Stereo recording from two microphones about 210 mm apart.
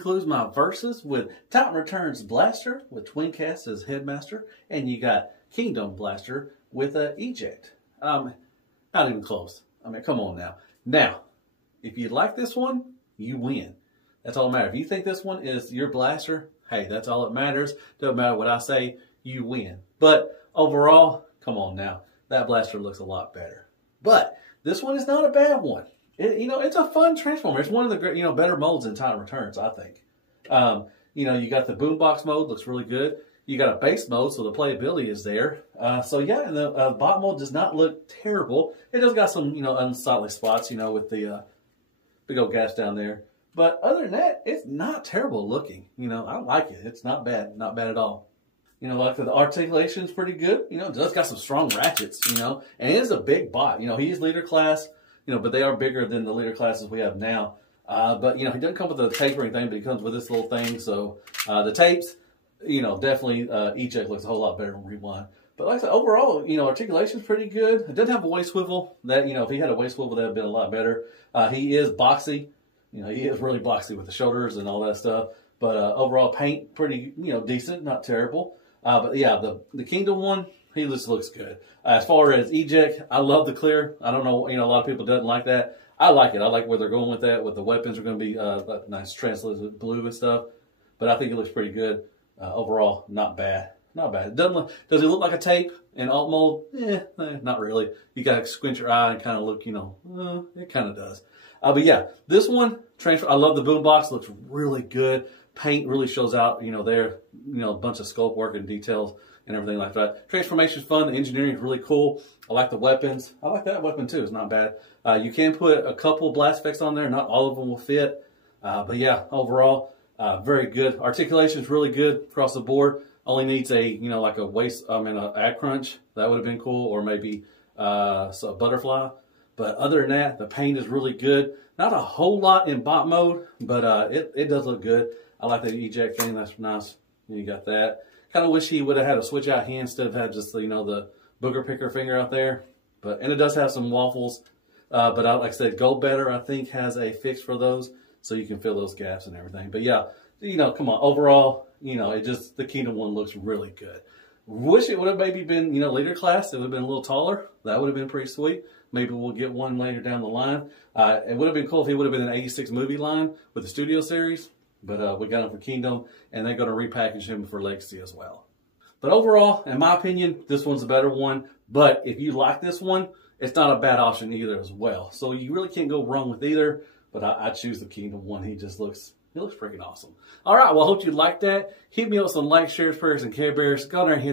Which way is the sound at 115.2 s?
20° left (ahead or behind).